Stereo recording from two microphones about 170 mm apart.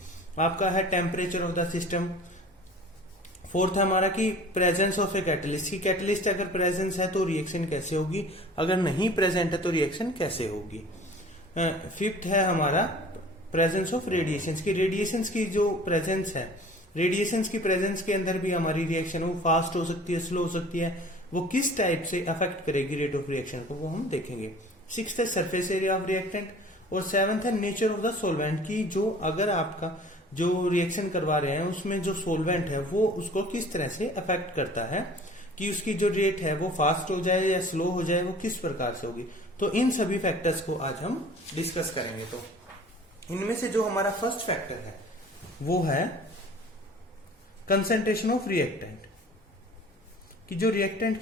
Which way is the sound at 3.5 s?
45° left (ahead or behind).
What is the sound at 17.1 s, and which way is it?
Speech, 45° left (ahead or behind).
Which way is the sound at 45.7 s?
60° left (ahead or behind).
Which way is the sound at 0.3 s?
45° left (ahead or behind).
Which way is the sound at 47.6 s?
60° left (ahead or behind).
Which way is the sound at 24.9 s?
50° left (ahead or behind).